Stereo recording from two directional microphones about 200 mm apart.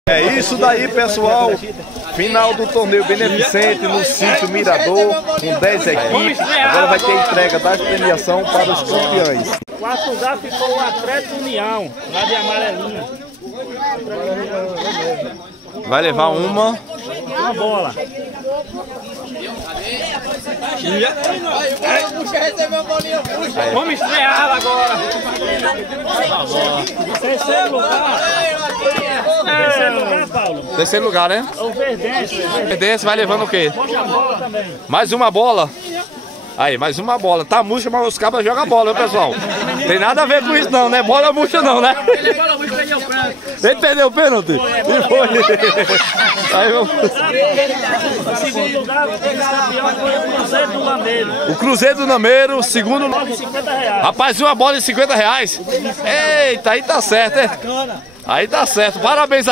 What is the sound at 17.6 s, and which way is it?
Speech, 15° left (ahead or behind).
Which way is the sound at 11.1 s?
Centre (ahead or behind).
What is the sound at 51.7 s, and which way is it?
A man's voice, 15° right (ahead or behind).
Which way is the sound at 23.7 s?
5° right (ahead or behind).